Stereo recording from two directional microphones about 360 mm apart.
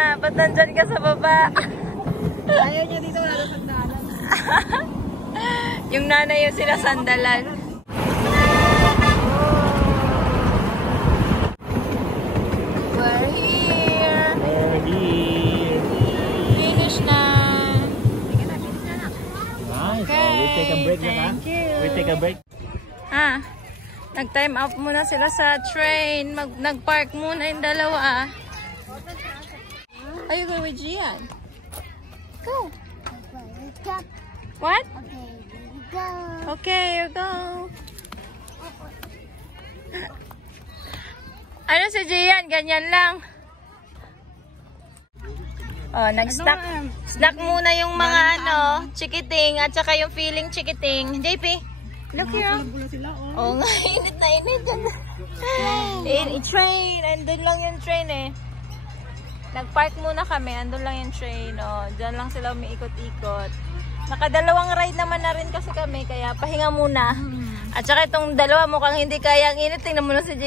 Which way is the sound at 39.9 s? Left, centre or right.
Centre.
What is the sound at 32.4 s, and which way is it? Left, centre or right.
Speech, centre.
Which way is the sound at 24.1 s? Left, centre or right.
Centre.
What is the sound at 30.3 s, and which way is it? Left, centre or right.
A woman's voice, centre.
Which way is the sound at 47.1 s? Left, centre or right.
Centre.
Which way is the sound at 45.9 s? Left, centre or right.
Centre.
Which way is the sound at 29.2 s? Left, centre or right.
Centre.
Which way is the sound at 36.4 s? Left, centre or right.
Centre.